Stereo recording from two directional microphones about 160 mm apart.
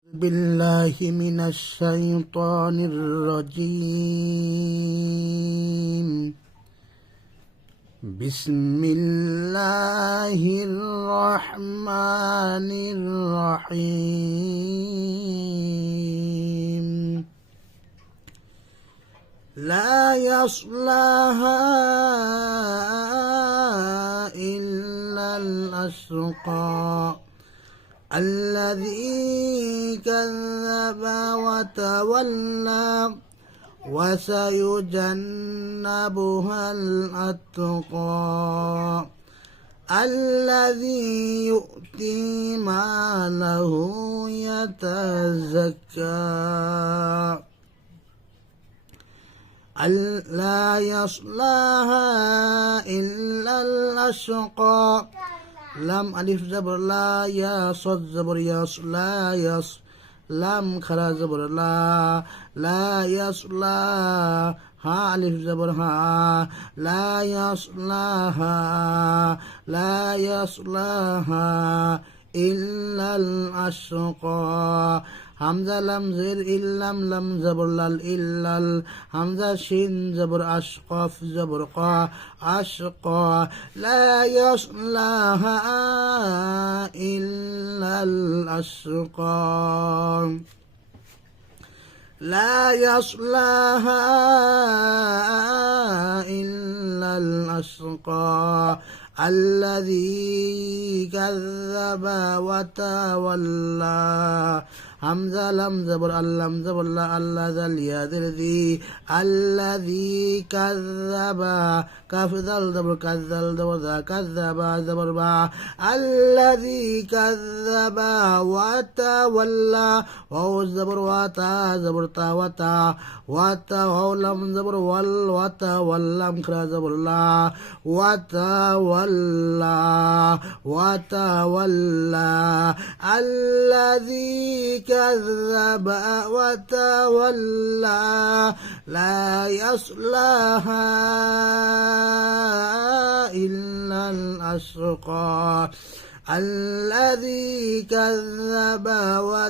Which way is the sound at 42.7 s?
40° right (ahead or behind).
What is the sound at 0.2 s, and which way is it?
Mantra, 25° right (ahead or behind).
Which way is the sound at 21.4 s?
35° right (ahead or behind).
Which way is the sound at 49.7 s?
45° right (ahead or behind).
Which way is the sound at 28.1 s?
40° right (ahead or behind).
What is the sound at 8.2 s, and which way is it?
Mantra, 30° right (ahead or behind).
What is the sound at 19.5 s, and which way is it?
Male singing, 35° right (ahead or behind).